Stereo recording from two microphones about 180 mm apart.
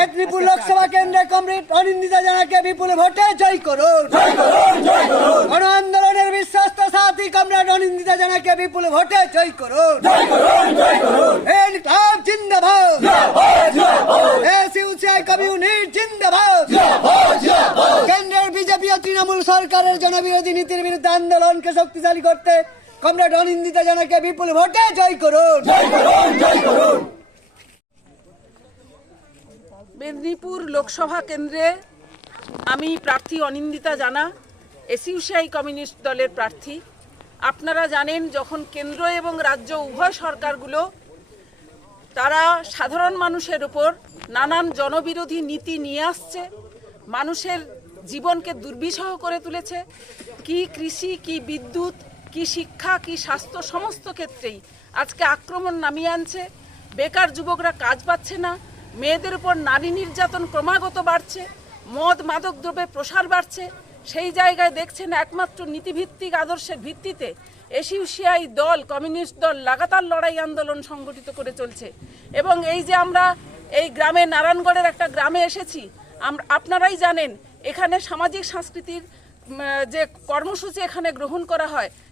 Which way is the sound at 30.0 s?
5° left (ahead or behind).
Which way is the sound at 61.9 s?
Centre (ahead or behind).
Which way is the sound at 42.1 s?
Centre (ahead or behind).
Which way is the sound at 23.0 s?
35° right (ahead or behind).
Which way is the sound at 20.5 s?
40° right (ahead or behind).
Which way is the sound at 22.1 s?
90° right.